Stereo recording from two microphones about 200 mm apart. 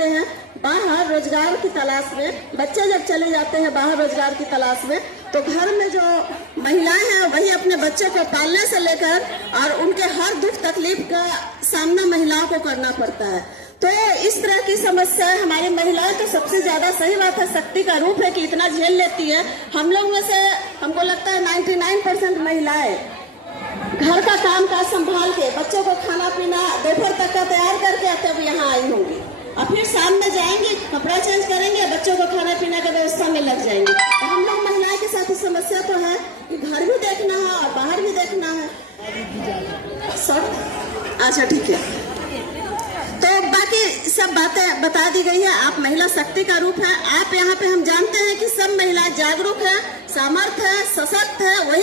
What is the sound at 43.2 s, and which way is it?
A woman's voice, 60° right (ahead or behind).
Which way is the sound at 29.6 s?
30° right (ahead or behind).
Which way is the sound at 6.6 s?
60° right (ahead or behind).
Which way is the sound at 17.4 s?
40° right (ahead or behind).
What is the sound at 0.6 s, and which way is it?
A woman's voice, 60° right (ahead or behind).